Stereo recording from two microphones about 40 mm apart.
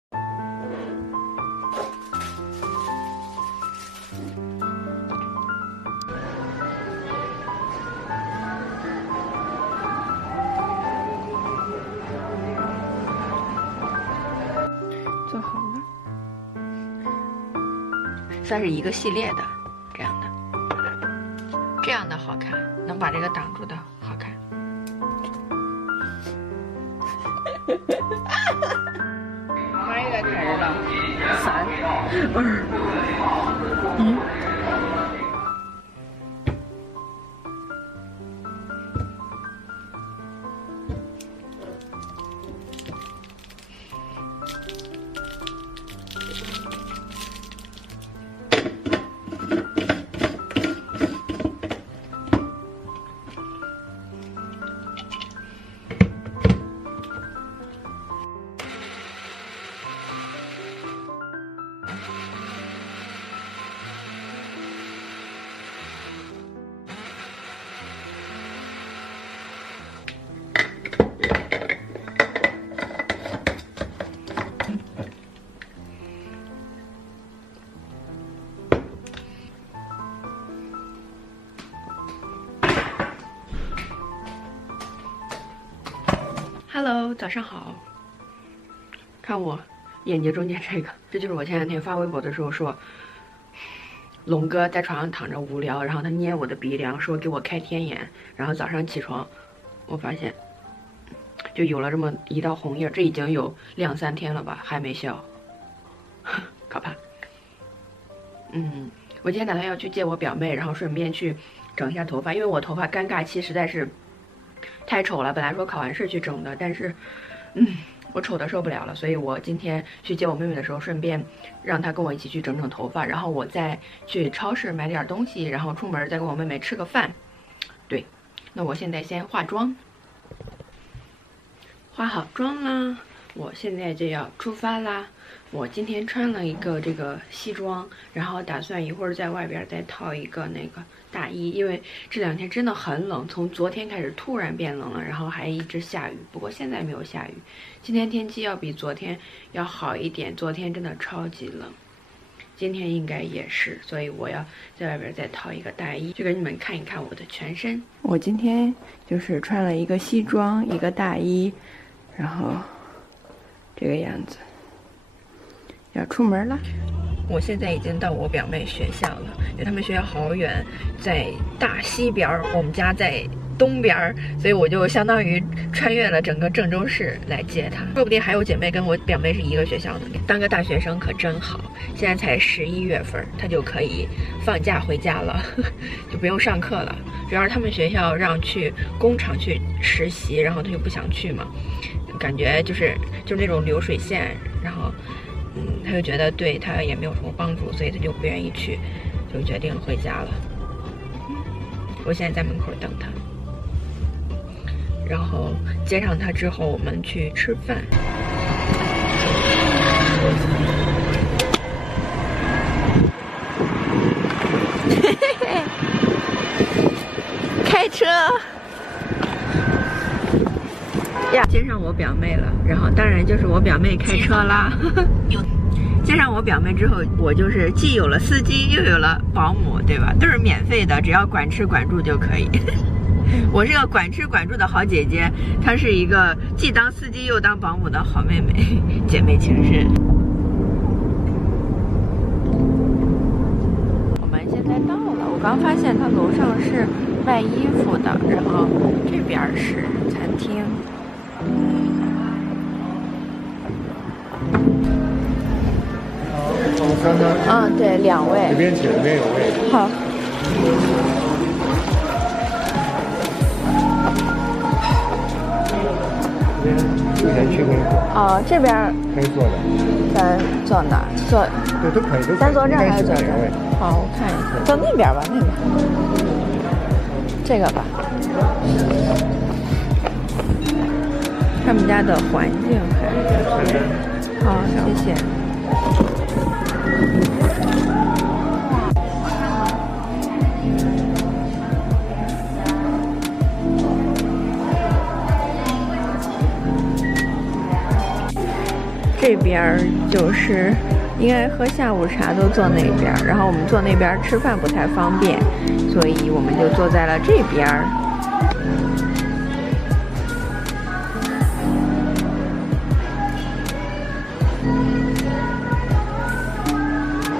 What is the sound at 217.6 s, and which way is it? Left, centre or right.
Speech, centre.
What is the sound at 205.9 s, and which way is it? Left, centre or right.
Speech, centre.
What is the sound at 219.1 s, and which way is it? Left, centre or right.
Vehicle, centre.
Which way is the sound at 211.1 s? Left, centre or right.
Centre.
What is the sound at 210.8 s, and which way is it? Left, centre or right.
Music, right.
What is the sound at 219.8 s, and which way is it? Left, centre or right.
Vehicle, centre.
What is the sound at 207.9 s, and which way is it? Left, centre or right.
Train, left.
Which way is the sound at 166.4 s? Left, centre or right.
Centre.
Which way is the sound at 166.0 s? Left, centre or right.
Centre.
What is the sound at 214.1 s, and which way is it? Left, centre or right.
Vehicle, centre.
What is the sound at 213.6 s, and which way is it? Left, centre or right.
Vehicle, centre.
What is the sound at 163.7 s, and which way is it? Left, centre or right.
Speech, centre.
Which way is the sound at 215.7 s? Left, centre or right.
Right.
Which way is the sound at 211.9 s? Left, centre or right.
Centre.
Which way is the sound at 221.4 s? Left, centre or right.
Centre.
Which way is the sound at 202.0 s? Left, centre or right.
Centre.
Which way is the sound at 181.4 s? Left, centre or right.
Centre.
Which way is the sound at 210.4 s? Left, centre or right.
Centre.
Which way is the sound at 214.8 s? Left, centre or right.
Centre.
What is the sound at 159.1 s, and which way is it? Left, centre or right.
Speech, centre.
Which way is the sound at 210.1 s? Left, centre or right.
Centre.